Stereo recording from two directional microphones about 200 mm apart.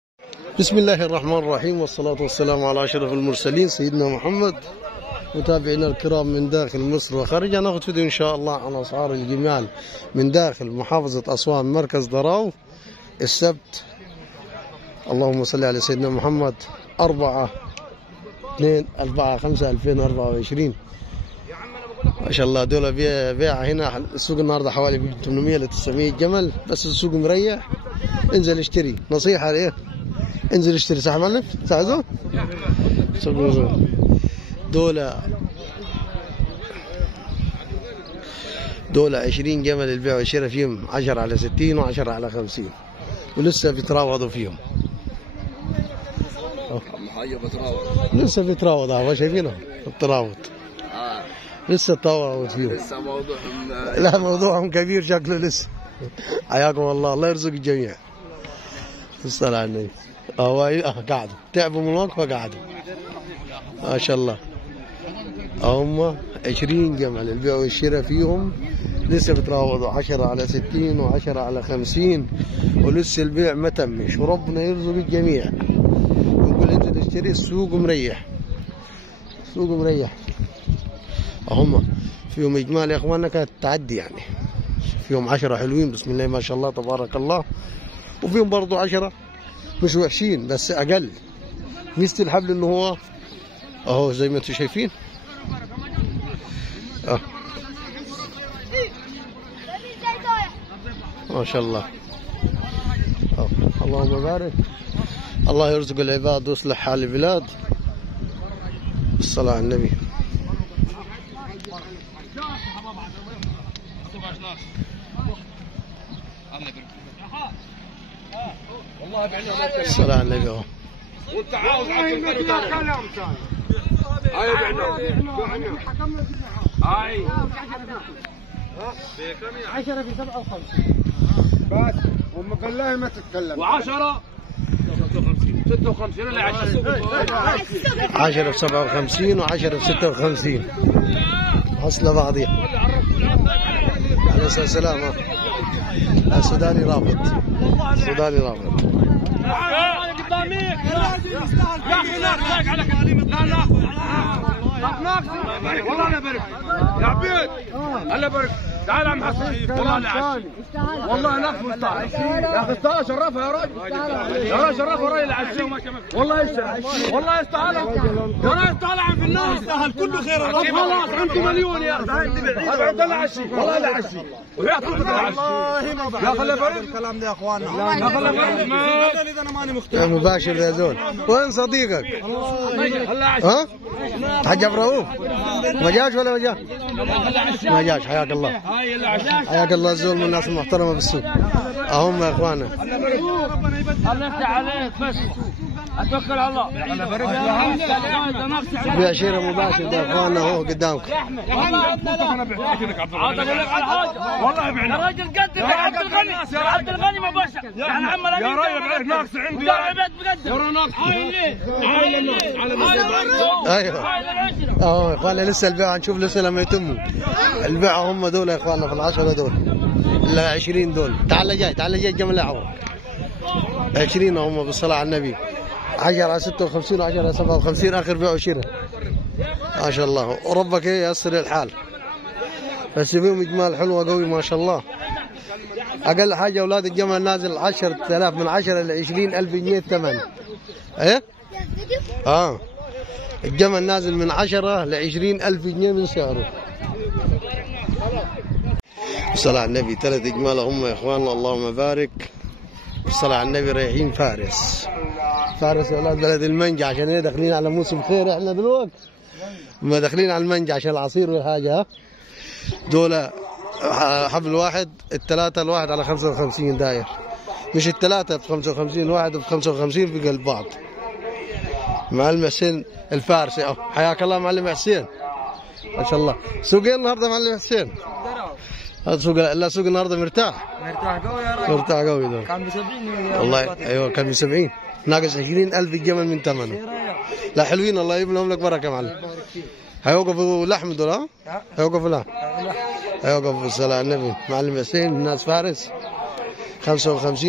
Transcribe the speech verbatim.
بسم الله الرحمن الرحيم، والصلاة والسلام على أشرف المرسلين سيدنا محمد. متابعينا الكرام من داخل مصر وخارجها، ناخذ فيديو إن شاء الله عن أسعار الجمال من داخل محافظة أسوان مركز ضراو السبت، اللهم صل على سيدنا محمد، أربعة اثنين أربعة خمسة ألفين وأربعة وعشرين. ما شاء الله دول بيع هنا. السوق النهارده حوالي من ثمانمية ل تسعمية جمل، بس السوق مريح. انزل اشتري، نصيحة عليه، انزل اشتري. صح مالك؟ صح زو؟ دول دول عشرين جمل البيع والشراء فيهم عشرة على ستين وعشرة على خمسين، ولسه بيتراوضوا فيهم. لسه بيتراوض، اهو شايفينه التراوض. لسه التراوض فيهم. لسه موضوعهم لا موضوعهم كبير شكله لسه. حياكم الله، الله يرزق الجميع. الصلاة على النبي. اه قعدوا تعبوا من الوقفة، قعدوا ما شاء الله. هم عشرين جمل البيع والشراء فيهم، لسه بتراوضوا عشرة على ستين وعشرة على خمسين، ولسه البيع ما تمش، وربنا يرزق الجميع. نقول انت تشتري، السوق مريح، السوق مريح. هم فيهم اجمال يا اخواننا كانت تعدي، يعني فيهم عشرة حلوين بسم الله ما شاء الله تبارك الله، وفيهم برضه عشرة مش وحشين بس اقل. ميزة الحبل انه هو اهو زي ما انتم شايفين اه ما شاء الله. اه اللهم بارك. الله يرزق العباد ويصلح حال البلاد. الصلاة على النبي. الصلاة على النبي. اهو وانت عاوز عشان كلام ثاني. هاي بعنا هاي عشرة ب سبعة وخمسين بس، وام قال لها ما تتكلم. وعشرة ستة وخمسين ولا عشرة؟ عشرة ب سبعة وخمسين وعشرة ب ستة وخمسين، حصل بعضيها. عليه الصلاة والسلام. السوداني رافض، السوداني رافض. والله انا برك يا عبيد، الله يبارك. تعال يا عم حسن، والله لا والله ناقص ستاشر يا اخي. ستاشر شرفها يا راجل، يا راجل شرفها الراجل العشرين. والله يستاهل، والله يستاهل يا راجل. يستاهل عم في الناس، يستاهل كله خير. خلاص انتم مليون يا اخي. ابعد الله عشي، والله لا عشي، ويعطيكم العشي. يا خلي بالك الكلام ده يا اخواننا، يا خلي بالك. انا ماني مختلف. يا مباشر يا زول، وين صديقك؟ ها؟ حاج ابو رؤوف ما جاش ولا ما جاش؟ ما جاش. حياك الله، حياك الله الزول من الناس المحترمه بالسوق. اهم يا اخوانا. الله يفتح عليك، بس اتوكل على الله. بيع شراء مباشر يا اخوانا اهو قدامكم. والله عاد اقول لك على حاجه، والله يا راجل قدم يا عبد الغني، يا عبد الغني مباشر يعني عم يا راجل عليك ناقص عندي يا عباد بقدم. يا ناقص ايوه اهو يا اخوانا. لسه البيع هنشوف لسه لما يتموا البيع. هم دول يا اخوانا في العشرة دول ال عشرين دول. تعال جاي، تعال جاي جمل اعور. عشرين هم بالصلاة على النبي. عشرة على ستة وخمسين وعشرة على سبعة وخمسين، اخر بيع وشراء ما شاء الله. وربك ييسر الحال، بس فيهم اجمال حلوه قوي ما شاء الله. اقل حاجه اولاد الجمل نازل عشرة آلاف، من عشرة ل عشرين ألف جنيه الثمن. ايه؟ اه الجمل نازل من عشرة ل عشرين ألف جنيه من سعره. الصلاة على النبي. ثلاث اجمال هم يا اخواننا، اللهم بارك. الصلاة على النبي. رايحين فارس، فارس يا اولاد بلد المنجا، عشان ايه داخلين على موسم خير احنا دلوقتي، ما داخلين على المنجا عشان العصير والحاجه. ها دول حبل واحد، الثلاثه الواحد على خمسة وخمسين داير، مش الثلاثه ب خمسة وخمسين، واحد ب خمسة وخمسين في قلب بعض. معلم حسين الفارسي اهو. حياك الله معلم حسين، ما شاء الله. سوقين النهارده معلم حسين؟ هذا سوق، لا سوق النهارده مرتاح، مرتاح قوي يا راجل، مرتاح قوي. ده كان ب سبعين والله. ايوه كان ب سبعين، ناقص عشرين ألف الجمل من ثمنه. لا حلوين، الله يبنهم لك بركه يا معلم. هيوقفوا لحم دول. ها؟ هيوقفوا لحم، هيوقفوا. الصلاة على النبي. معلم حسين الناس فارس خمسة وخمسين.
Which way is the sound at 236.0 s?
15° right (ahead or behind).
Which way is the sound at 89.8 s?
20° left (ahead or behind).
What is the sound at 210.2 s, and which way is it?
A man's voice, 25° left (ahead or behind).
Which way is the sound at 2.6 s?
10° left (ahead or behind).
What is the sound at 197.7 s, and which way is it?
Speech, 25° left (ahead or behind).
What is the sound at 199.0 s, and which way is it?
Speech, 5° right (ahead or behind).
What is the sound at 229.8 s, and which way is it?
A man's voice, centre (ahead or behind).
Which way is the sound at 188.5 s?
35° right (ahead or behind).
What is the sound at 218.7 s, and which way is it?
Speech, 20° left (ahead or behind).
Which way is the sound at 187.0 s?
35° right (ahead or behind).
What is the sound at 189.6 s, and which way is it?
A man's voice, 20° left (ahead or behind).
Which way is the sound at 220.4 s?
5° left (ahead or behind).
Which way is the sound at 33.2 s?
Centre (ahead or behind).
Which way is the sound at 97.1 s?
5° left (ahead or behind).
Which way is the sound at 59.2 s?
15° right (ahead or behind).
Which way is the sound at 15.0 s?
15° left (ahead or behind).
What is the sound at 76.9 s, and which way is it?
Speech, 15° left (ahead or behind).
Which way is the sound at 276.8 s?
10° left (ahead or behind).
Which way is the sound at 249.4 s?
5° left (ahead or behind).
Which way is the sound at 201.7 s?
15° left (ahead or behind).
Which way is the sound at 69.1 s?
15° left (ahead or behind).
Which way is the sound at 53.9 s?
20° right (ahead or behind).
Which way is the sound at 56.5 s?
5° right (ahead or behind).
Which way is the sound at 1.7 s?
35° left (ahead or behind).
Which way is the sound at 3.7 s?
20° left (ahead or behind).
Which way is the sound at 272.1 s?
5° left (ahead or behind).